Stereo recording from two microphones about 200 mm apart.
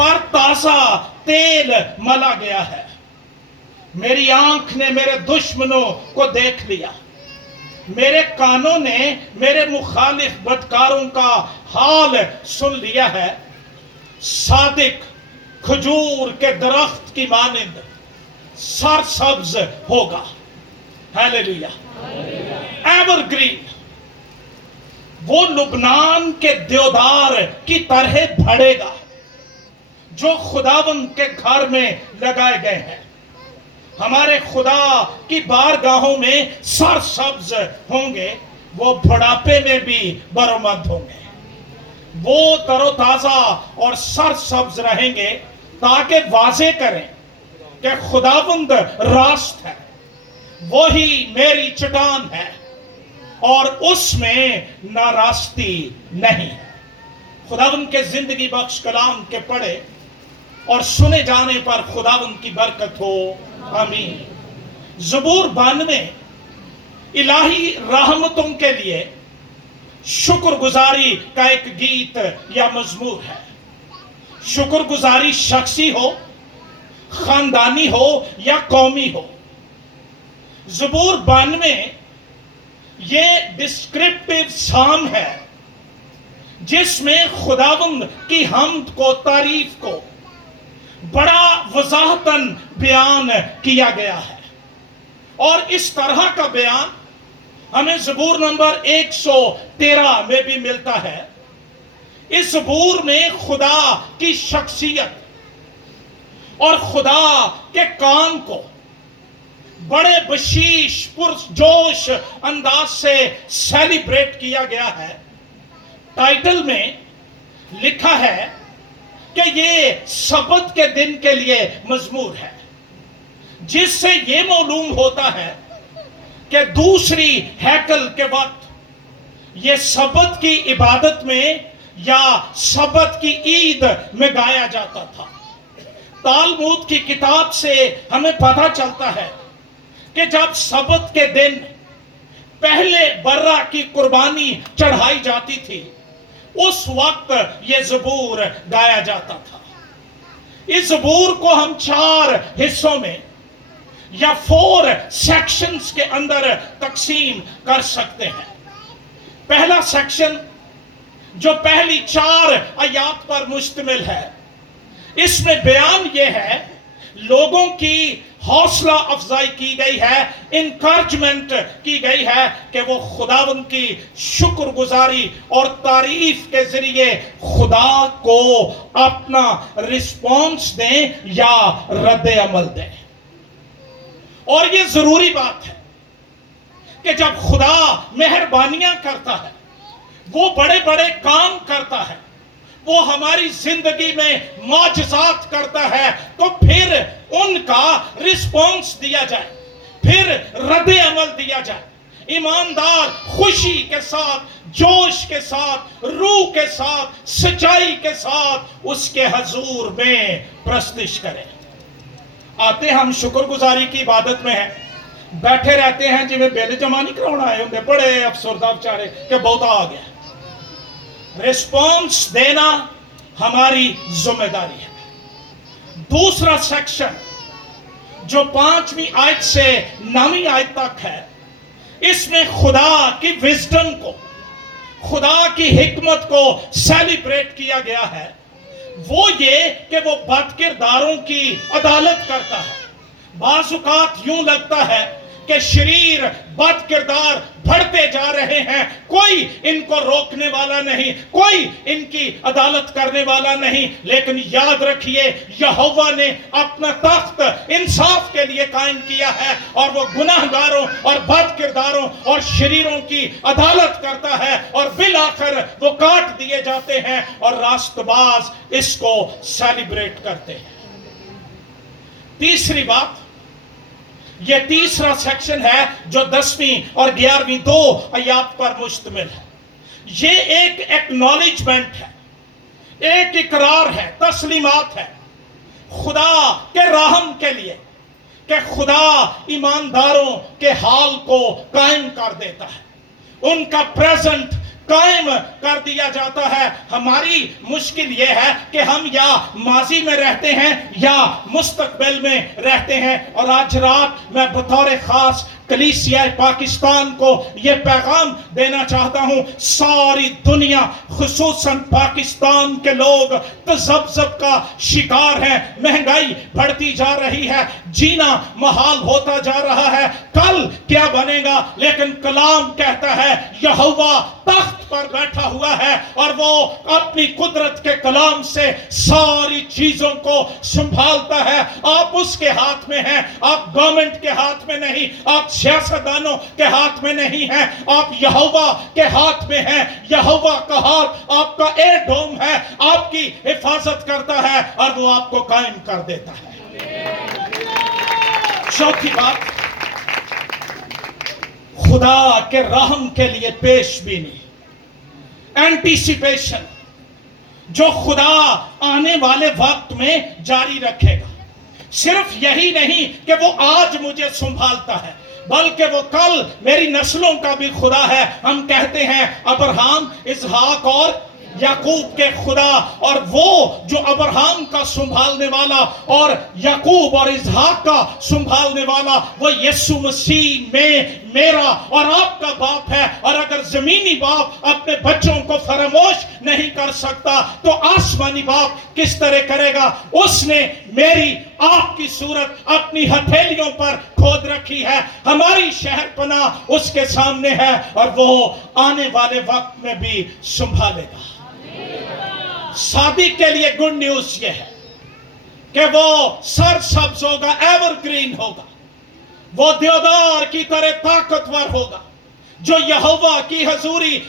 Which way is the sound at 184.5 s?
35° left (ahead or behind).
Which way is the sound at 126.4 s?
35° left (ahead or behind).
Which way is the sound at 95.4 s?
35° left (ahead or behind).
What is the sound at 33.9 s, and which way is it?
A man's voice, 35° left (ahead or behind).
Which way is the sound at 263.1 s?
35° left (ahead or behind).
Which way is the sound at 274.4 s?
35° left (ahead or behind).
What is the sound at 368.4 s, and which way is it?
Speech, 35° left (ahead or behind).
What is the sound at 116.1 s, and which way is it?
A man's voice, 35° left (ahead or behind).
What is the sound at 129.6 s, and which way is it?
A man's voice, 35° left (ahead or behind).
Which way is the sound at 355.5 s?
35° left (ahead or behind).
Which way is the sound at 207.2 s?
35° left (ahead or behind).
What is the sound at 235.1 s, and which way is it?
A man's voice, 35° left (ahead or behind).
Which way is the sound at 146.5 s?
35° left (ahead or behind).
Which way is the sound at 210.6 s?
35° left (ahead or behind).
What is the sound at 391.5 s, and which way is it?
A man's voice, 35° left (ahead or behind).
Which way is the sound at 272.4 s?
40° left (ahead or behind).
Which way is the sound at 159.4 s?
35° left (ahead or behind).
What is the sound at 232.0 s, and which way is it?
A man's voice, 35° left (ahead or behind).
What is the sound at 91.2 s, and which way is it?
A man's voice, 35° left (ahead or behind).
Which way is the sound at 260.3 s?
35° left (ahead or behind).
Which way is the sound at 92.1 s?
35° left (ahead or behind).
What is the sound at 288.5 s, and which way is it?
A man's voice, 35° left (ahead or behind).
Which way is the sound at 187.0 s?
35° left (ahead or behind).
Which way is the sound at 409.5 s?
35° left (ahead or behind).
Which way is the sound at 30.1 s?
35° left (ahead or behind).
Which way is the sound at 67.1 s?
35° left (ahead or behind).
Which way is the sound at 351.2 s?
35° left (ahead or behind).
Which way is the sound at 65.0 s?
35° left (ahead or behind).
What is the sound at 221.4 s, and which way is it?
A man's voice, 35° left (ahead or behind).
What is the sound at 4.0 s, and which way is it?
A man's voice, 35° left (ahead or behind).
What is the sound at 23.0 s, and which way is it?
A man's voice, 35° left (ahead or behind).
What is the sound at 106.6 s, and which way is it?
A man's voice, 35° left (ahead or behind).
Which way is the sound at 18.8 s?
35° left (ahead or behind).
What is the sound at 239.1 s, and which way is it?
A man's voice, 35° left (ahead or behind).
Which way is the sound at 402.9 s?
35° left (ahead or behind).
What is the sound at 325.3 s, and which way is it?
A man's voice, 35° left (ahead or behind).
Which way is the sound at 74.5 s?
35° left (ahead or behind).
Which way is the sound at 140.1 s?
35° left (ahead or behind).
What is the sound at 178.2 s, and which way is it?
A man's voice, 35° left (ahead or behind).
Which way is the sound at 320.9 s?
35° left (ahead or behind).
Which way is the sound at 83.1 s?
35° left (ahead or behind).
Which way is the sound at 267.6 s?
35° left (ahead or behind).